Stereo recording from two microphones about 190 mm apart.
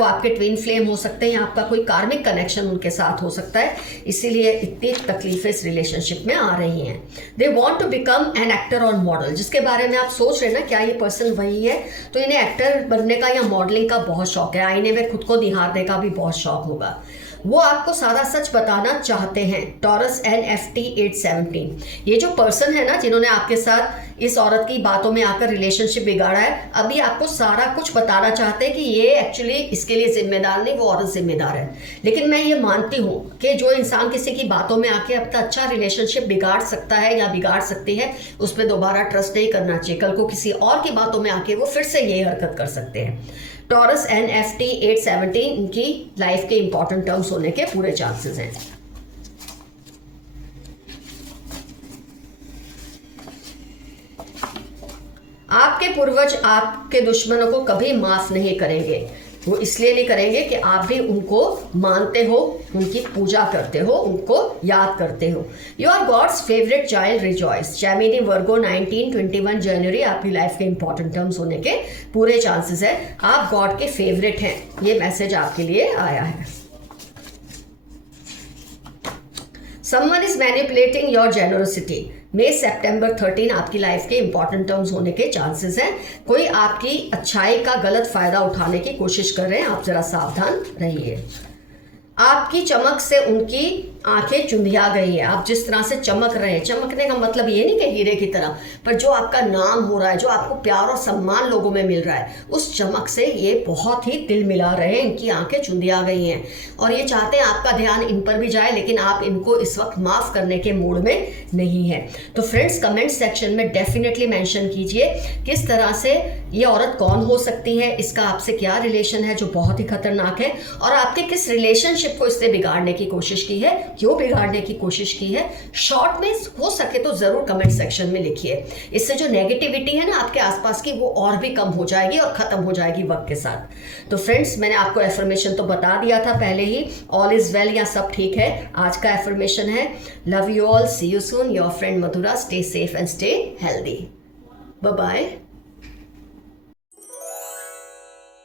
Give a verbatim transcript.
तो आपके twin flame हो सकते हैं, आपका कोई कार्मिक कनेक्शन उनके साथ हो सकता है, इसीलिए इतनी तकलीफें इस रिलेशनशिप में आ रही हैं। They want to become an actor और मॉडल, जिसके बारे में आप सोच रहे हैं ना क्या ये पर्सन वही है, तो इन्हें एक्टर बनने का या मॉडलिंग का बहुत शौक है, आईने में खुद को निहारने का भी बहुत शौक होगा। वो आपको सारा सच बताना चाहते हैं। Taurus N F T eight seventeen, ये जो पर्सन है ना जिन्होंने आपके साथ इस औरत की बातों में आकर रिलेशनशिप बिगाड़ा है, अभी आपको सारा कुछ बताना चाहते हैं कि ये एक्चुअली इसके लिए जिम्मेदार नहीं, वो औरत जिम्मेदार है। लेकिन मैं ये मानती हूँ कि जो इंसान किसी की बातों में आके अपना अच्छा रिलेशनशिप बिगाड़ सकता है या बिगाड़ सकती है, उस पर दोबारा ट्रस्ट नहीं करना चाहिए। कल को किसी और की बातों में आके वो फिर से यही हरकत कर सकते हैं। Taurus N F T eight seventeen इनकी लाइफ के इंपॉर्टेंट टर्म्स होने के पूरे चांसेस हैं। आपके पूर्वज आपके दुश्मनों को कभी माफ नहीं करेंगे। वो इसलिए नहीं करेंगे कि आप भी उनको मानते हो, उनकी पूजा करते हो, उनको याद करते हो। You are God's favourite child, rejoice. Jaimini Virgo nineteen twenty one जनवरी आपकी लाइफ के इंपॉर्टेंट टर्म्स होने के पूरे चांसेस है। आप गॉड के फेवरेट हैं, ये मैसेज आपके लिए आया है। Someone is manipulating your generosity. May September thirteen आपकी लाइफ के इंपॉर्टेंट टर्म्स होने के चांसेस हैं। कोई आपकी अच्छाई का गलत फायदा उठाने की कोशिश कर रहे हैं, आप जरा सावधान रहिए। आपकी चमक से उनकी आंखें चुंधिया गई है। आप जिस तरह से चमक रहे हैं, चमकने का मतलब ये नहीं कि हीरे की तरह, पर जो आपका नाम हो रहा है, जो आपको प्यार और सम्मान लोगों में मिल रहा है, उस चमक से ये बहुत ही दिल मिला रहे हैं। इनकी आंखें चुंधिया गई हैं और ये चाहते हैं आपका ध्यान इन पर भी जाए, लेकिन आप इनको इस वक्त माफ़ करने के मूड में नहीं है। तो फ्रेंड्स, कमेंट सेक्शन में डेफिनेटली मेंशन कीजिए किस तरह से ये औरत कौन हो सकती है, इसका आपसे क्या रिलेशन है जो बहुत ही खतरनाक है, और आपके किस रिलेशनशिप को इसने बिगाड़ने की कोशिश की है, क्यों बिगाड़ने की कोशिश की है। शॉर्ट में हो सके तो जरूर कमेंट सेक्शन में लिखिए। इससे जो नेगेटिविटी है ना आपके आसपास की, वो और भी कम हो जाएगी और खत्म हो जाएगी वक्त के साथ। तो फ्रेंड्स, मैंने आपको एफर्मेशन तो बता दिया था पहले ही, ऑल इज वेल या सब ठीक है। आज का एफर्मेशन है, love you all, C you soon, your friend Mathura, stay safe and stay healthy, bye bye.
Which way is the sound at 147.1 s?
Centre (ahead or behind).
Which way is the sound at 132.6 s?
55° left (ahead or behind).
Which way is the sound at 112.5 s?
55° left (ahead or behind).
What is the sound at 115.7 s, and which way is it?
A woman's voice, 55° left (ahead or behind).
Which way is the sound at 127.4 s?
60° left (ahead or behind).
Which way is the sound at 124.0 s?
55° left (ahead or behind).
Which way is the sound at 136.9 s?
55° left (ahead or behind).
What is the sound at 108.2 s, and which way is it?
A woman's voice, 55° left (ahead or behind).